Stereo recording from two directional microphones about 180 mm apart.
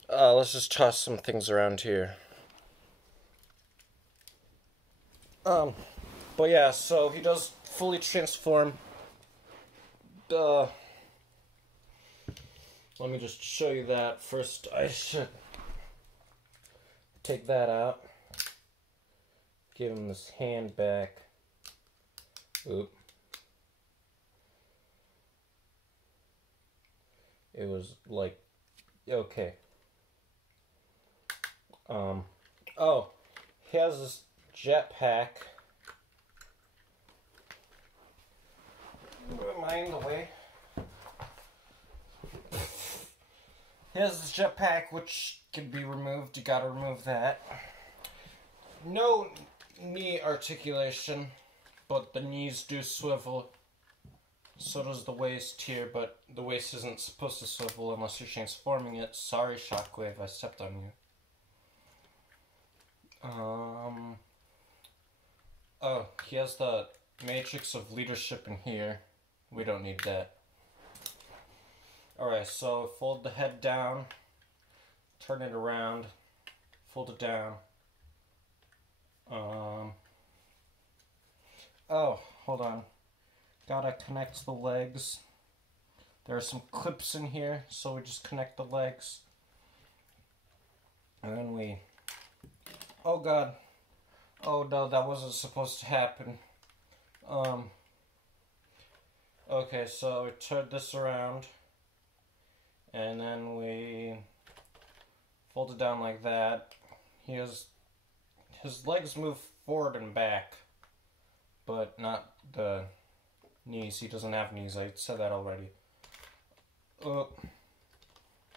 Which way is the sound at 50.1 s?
35° right (ahead or behind).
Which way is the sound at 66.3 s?
35° right (ahead or behind).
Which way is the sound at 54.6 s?
30° right (ahead or behind).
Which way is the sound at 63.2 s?
30° right (ahead or behind).